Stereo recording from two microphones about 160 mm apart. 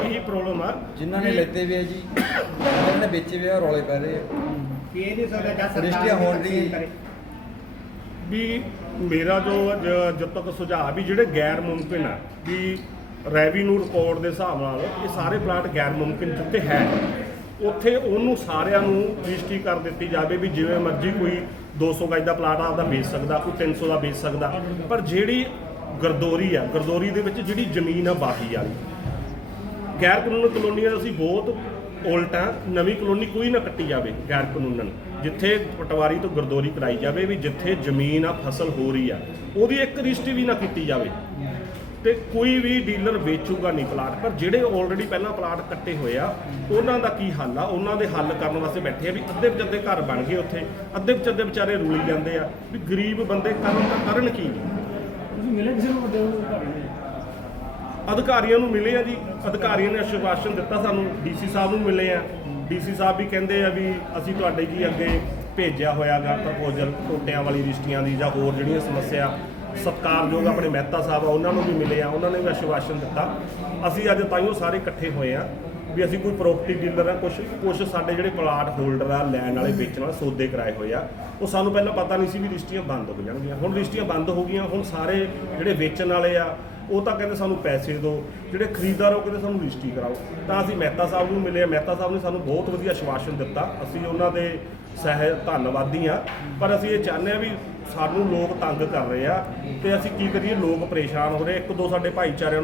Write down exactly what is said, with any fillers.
ਇਹੀ ਪ੍ਰੋਬਲਮ ਆ ਜਿਨ੍ਹਾਂ ਨੇ ਲੈਤੇ ਵੀ ਆ ਜੀ ਉਹਨਾਂ ਨੇ ਵੇਚੇ ਵੀ ਆ ਰੌਲੇ ਪੈ ਰਹੇ ਆ ਕਿ ਇਹ ਨਹੀਂ ਸਕਦਾ ਜਾਂ ਸਰਕਾਰ ਹੋਣ ਦੀ ਵੀ ਮੇਰਾ ਜੋ ਜਦ ਤੱਕ ਸੁਝਾਅ ਵੀ ਜਿਹੜੇ ਗੈਰ ਮੁਮਕਿਨ ਆ ਵੀ ਰੈਵਨਿਊ ਰਿਕਾਰਡ ਦੇ ਹਿਸਾਬ ਨਾਲ ਇਹ ਸਾਰੇ ਪਲਾਟ ਗੈਰ ਮੁਮਕਿਨ ਜਿੱਥੇ ਹੈ ਉੱਥੇ ਉਹਨੂੰ ਸਾਰਿਆਂ ਨੂੰ ਰਜਿਸਟਰੀ ਕਰ ਦਿੱਤੀ ਜਾਵੇ ਵੀ ਜਿਵੇਂ ਮਰਜ਼ੀ ਕੋਈ ਦੋ ਸੌ ਗਜ ਦਾ ਪਲਾਟ ਆਪਦਾ ਵੇਚ ਸਕਦਾ ਕੋਈ ਤਿੰਨ ਸੌ ਦਾ ਵੇਚ ਸਕਦਾ ਪਰ ਜਿਹੜੀ ਗਰਦੋਰੀ ਆ ਗਰਦੋਰੀ ਦੇ ਵਿੱਚ ਜਿਹੜੀ ਜ਼ਮੀਨ ਆ ਬਾਹੀ ਵਾਲੀ ਗੈਰ ਕਾਨੂੰਨੀ ਕਲੋਨੀਆਂ ਅਸੀਂ ਬਹੁਤ ਉਲਟਾਂ ਨਵੀਂ ਕਲੋਨੀ ਕੋਈ ਨਾ ਕੱਟੀ ਜਾਵੇ ਗੈਰ ਕਾਨੂੰਨ ਜਿੱਥੇ ਪਟਵਾਰੀ ਤੋਂ ਗਰਦੋਰੀ ਕਰਾਈ ਜਾਵੇ ਵੀ ਜਿੱਥੇ ਜ਼ਮੀਨ ਆ ਫਸਲ ਹੋ ਰਹੀ ਆ ਉਹਦੀ ਇੱਕ ਰਜਿਸਟਰੀ ਵੀ ਨਾ ਕੀਤੀ ਜਾਵੇ ਤੇ ਕੋਈ ਵੀ ਡੀਲਰ ਵੇਚੂਗਾ ਨਹੀਂ ਪਲਾਟ ਪਰ ਜਿਹੜੇ ਆਲਰੇਡੀ ਪਹਿਲਾਂ ਪਲਾਟ ਕੱਟੇ ਹੋਏ ਆ ਉਹਨਾਂ ਦਾ ਕੀ ਹੱਲ ਆ ਉਹਨਾਂ ਦੇ ਹੱਲ ਕਰਨ ਵਾਸਤੇ ਬੈਠੇ ਆ ਵੀ ਅੱਧੇ ਵਿਚਾਰੇ ਘਰ ਬਣ ਗਏ ਉੱਥੇ ਅੱਧੇ ਵਿਚਾਰੇ ਵਿਚਾਰੇ ਰੁਲੀ ਜਾਂਦੇ ਆ ਵੀ ਗਰੀਬ ਬੰਦੇ ਕਰਨ ਤਾਂ ਕਰਨ ਕੀ ਤੁਸੀਂ ਮਿਲੇ ਕਿਸੇ ਨੂੰ ਵੱਡੇ ਅਧਿਕਾਰੀਆਂ ਨੂੰ ਮਿਲੇ ਆ ਜੀ ਅਧਿਕਾਰੀਆਂ ਨੇ ਆਸ਼ਵਾਸਨ ਦਿੱਤਾ ਸਾਨੂੰ ਡੀਸੀ ਸਾਹਿਬ ਨੂੰ ਮਿਲੇ ਆ ਡੀਸੀ ਸਾਹਿਬ ਵੀ ਕਹਿੰਦੇ ਆ ਵੀ ਅਸੀਂ ਤੁਹਾਡੇ ਕੀ ਅੱਗੇ ਭੇਜਿਆ ਹੋਇਆਗਾ ਪ੍ਰਪੋਜ਼ਲ ਟੋਟਿਆਂ ਵਾਲੀ ਰਜਿਸਟਰੀਆਂ ਦੀ ਜਾਂ ਹੋਰ ਜਿਹੜੀਆਂ ਸਮੱਸਿਆ ਸਤਿਕਾਰਯੋਗ ਆਪਣੇ ਮਹਿਤਾ ਸਾਹਿਬ ਆ ਉਹਨਾਂ ਨੂੰ ਵੀ ਮਿਲੇ ਆ ਉਹਨਾਂ ਨੇ ਵੀ ਆਸ਼ਵਾਸਨ ਦਿੱਤਾ ਅਸੀਂ ਅੱਜ ਤਾਈਓ ਸਾਰੇ ਇਕੱਠੇ ਹੋਏ ਆ ਵੀ ਅਸੀਂ ਕੋਈ ਪ੍ਰੋਪਰਟੀ ਡੀਲਰ ਆ ਕੁਛ ਕੁਛ ਸਾਡੇ ਜਿਹੜੇ ਪਲਾਟ ਹੋਲਡਰ ਆ ਲੈਣ ਵਾਲੇ ਵੇਚਣ ਵਾਲੇ ਸੌਦੇ ਕਰਾਏ ਹੋਏ ਆ ਉਹ ਸਾਨੂੰ ਪਹਿਲਾਂ ਪਤਾ ਨਹੀਂ ਸੀ ਵੀ ਰਜਿਸਟਰੀਆਂ ਬੰਦ ਹੋ ਜਾਣਗੀਆਂ ਹੁਣ ਰਜਿਸਟਰੀਆਂ ਬੰਦ ਹੋ ਗਈਆਂ ਹੁਣ ਸਾਰੇ ਜਿਹੜੇ ਵੇਚਣ ਵਾਲੇ ਆ ਉਹ ਤਾਂ ਕਹਿੰਦੇ ਸਾਨੂੰ ਪੈਸੇ ਦਿਓ ਜਿਹੜੇ ਖਰੀਦਦਾਰ ਉਹ ਕਹਿੰਦੇ ਸਾਨੂੰ ਰਜਿਸਟਰੀ ਕਰਾਓ ਤਾਂ ਅਸੀਂ ਮਹਿਤਾ ਸਾਹਿਬ ਨੂੰ ਮਿਲੇ ਮਹਿਤਾ ਸਾਹਿਬ ਨੇ ਸਾਨੂੰ ਬਹੁਤ ਵਧੀਆ ਆਸ਼ਵਾਸਨ ਦਿੱਤਾ ਅਸੀਂ ਉਹਨਾਂ ਦੇ ਸਹਿ ਧੰਨਵਾਦੀ ਆ ਪਰ ਅਸੀਂ ਇਹ ਚਾਹੁੰਦੇ ਹਾਂ ਵੀ ਸਾਨੂੰ ਲੋਕ ਤੰਗ ਕਰ ਰਹੇ ਆ ਤੇ ਅਸੀਂ ਕੀ ਕਰੀਏ ਲੋਕ ਪਰੇਸ਼ਾਨ ਹੋ ਰਹੇ ਇੱਕ ਦੋ ਸਾਡੇ ਭਾਈਚਾਰਿਆਂ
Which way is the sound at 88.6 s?
20° left (ahead or behind).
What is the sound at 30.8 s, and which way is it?
A man's voice, 10° left (ahead or behind).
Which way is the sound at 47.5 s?
5° left (ahead or behind).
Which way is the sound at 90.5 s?
15° left (ahead or behind).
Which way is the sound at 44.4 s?
10° left (ahead or behind).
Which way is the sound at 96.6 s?
15° left (ahead or behind).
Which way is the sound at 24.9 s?
10° left (ahead or behind).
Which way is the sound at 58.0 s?
10° left (ahead or behind).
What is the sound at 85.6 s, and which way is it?
A man's voice, 15° left (ahead or behind).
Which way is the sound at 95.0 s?
15° left (ahead or behind).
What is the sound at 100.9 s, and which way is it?
A man's voice, 15° left (ahead or behind).